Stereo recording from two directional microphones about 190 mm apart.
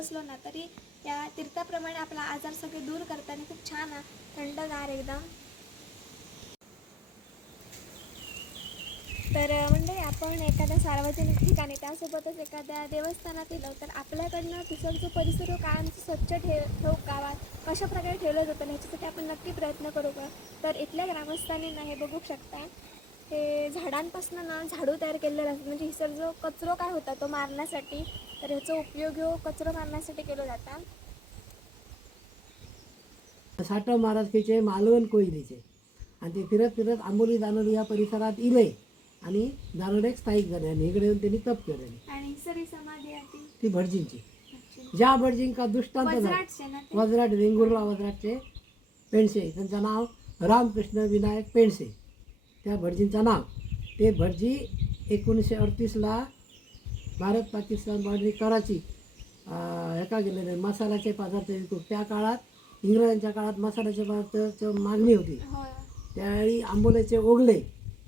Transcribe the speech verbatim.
असलो ना तरी या तीर्थाप्रमाणे आपला आजार सगळे दूर करताना खूप छान थंडगार एकदम। तर म्हणजे आपण एखाद्या सार्वजनिक ठिकाणी त्यासोबतच एखाद्या देवस्थानात गेलो तर आपल्याकडनं तिकडचं परिसर कायमचं स्वच्छ ठेव ठेवू गावात कशा प्रकारे ठेवलं जातं ह्याच्यासाठी आपण नक्की प्रयत्न करू का। तर इथल्या ग्रामस्थांनी ना हे बघू शकता हे झाडांपासून ना झाडू तयार केलेलं असतं, म्हणजे हिसर जो कचरो काय होता तो मारण्यासाठी, तर ह्याचा उपयोग हो कचरो मारण्यासाठी केला जाता। साठव महाराजचे मालवण कोयलीचे आणि ते फिरत फिरत आंबोली दानोली या परिसरात इले आणि दानोली एक स्थायिक झाले आणि इकडे येऊन त्यांनी तप केले आणि सरी समाधी आती ती भटजींची ज्या भटजींका दुष्टांत वजराट वेंगुर्ला वजराटचे पेंडसे त्यांचं नाव रामकृष्ण विनायक पेंडसे, त्या भटजींचं नाव ते भटजी एकोणीसशे अडतीसला भारत पाकिस्तान बॉर्डरी कराची एका गेलेले मसाल्याचे पदार्थ विकून त्या काळात इंग्रजांच्या काळात मसाल्याचे पदार्थाची मागणी होती, त्यावेळी आंबोलीचे ओगले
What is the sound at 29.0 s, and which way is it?
Speech, 5° left (ahead or behind).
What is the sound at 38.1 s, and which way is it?
Speech, 5° left (ahead or behind).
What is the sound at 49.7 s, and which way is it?
Speech, 10° right (ahead or behind).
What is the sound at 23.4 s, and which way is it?
Speech, 35° left (ahead or behind).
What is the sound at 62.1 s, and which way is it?
Speech, 10° right (ahead or behind).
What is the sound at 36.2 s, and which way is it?
Speech, 10° right (ahead or behind).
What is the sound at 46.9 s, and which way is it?
Speech, 10° right (ahead or behind).